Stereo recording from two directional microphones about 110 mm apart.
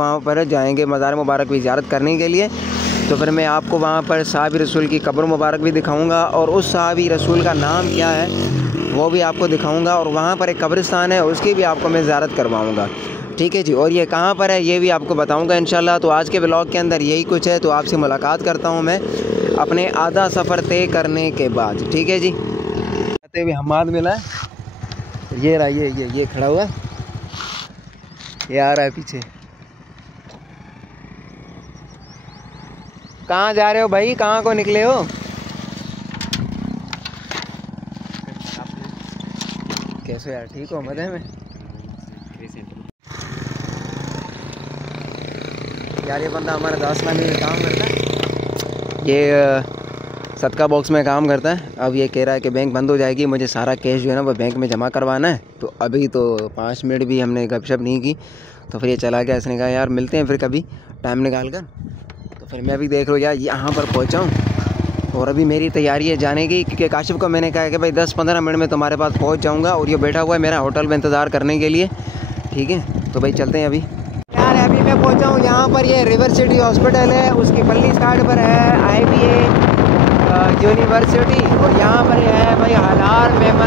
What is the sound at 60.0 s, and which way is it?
Speech, 15° left (ahead or behind).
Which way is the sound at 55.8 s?
40° left (ahead or behind).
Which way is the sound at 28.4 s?
20° right (ahead or behind).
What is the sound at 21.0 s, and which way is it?
Speech, 35° left (ahead or behind).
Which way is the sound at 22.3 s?
30° left (ahead or behind).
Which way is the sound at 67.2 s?
25° left (ahead or behind).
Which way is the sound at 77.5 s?
20° left (ahead or behind).